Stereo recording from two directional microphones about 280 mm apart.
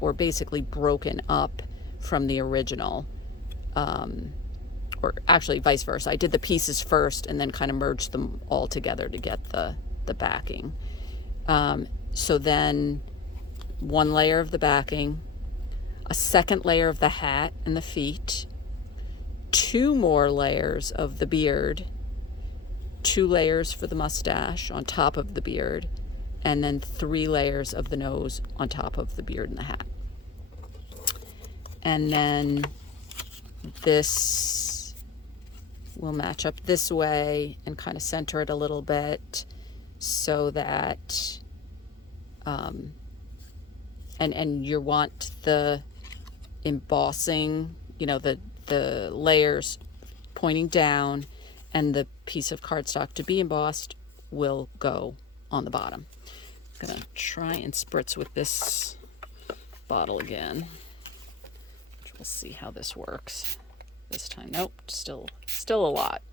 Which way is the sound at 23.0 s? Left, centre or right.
Centre.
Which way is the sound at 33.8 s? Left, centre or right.
Centre.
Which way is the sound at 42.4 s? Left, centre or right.
Centre.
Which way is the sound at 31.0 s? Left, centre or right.
Centre.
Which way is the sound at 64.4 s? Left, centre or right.
Centre.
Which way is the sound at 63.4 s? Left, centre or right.
Right.